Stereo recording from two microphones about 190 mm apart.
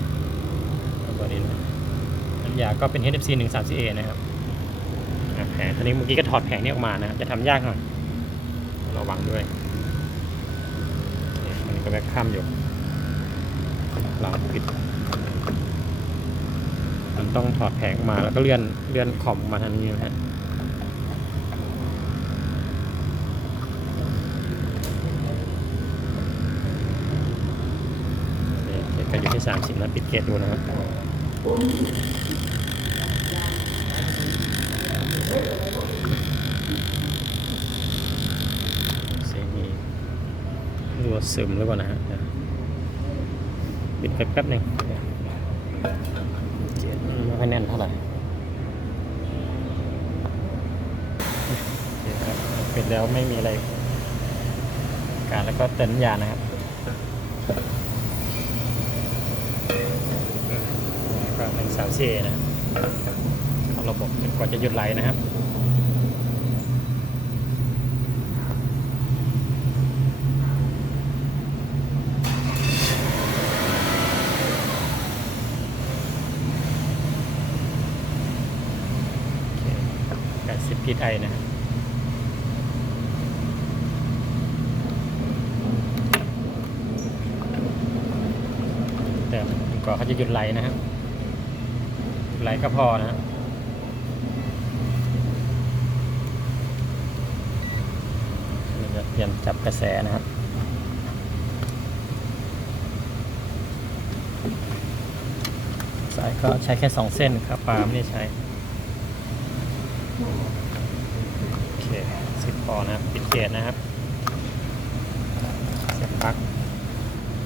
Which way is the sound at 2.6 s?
Centre (ahead or behind).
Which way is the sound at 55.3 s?
5° right (ahead or behind).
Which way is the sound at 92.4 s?
5° left (ahead or behind).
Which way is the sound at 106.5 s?
5° right (ahead or behind).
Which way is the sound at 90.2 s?
Centre (ahead or behind).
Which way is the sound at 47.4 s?
20° right (ahead or behind).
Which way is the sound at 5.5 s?
5° right (ahead or behind).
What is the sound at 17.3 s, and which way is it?
Speech, 10° right (ahead or behind).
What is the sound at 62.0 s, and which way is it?
Speech, centre (ahead or behind).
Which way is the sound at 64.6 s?
5° right (ahead or behind).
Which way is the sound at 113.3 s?
5° right (ahead or behind).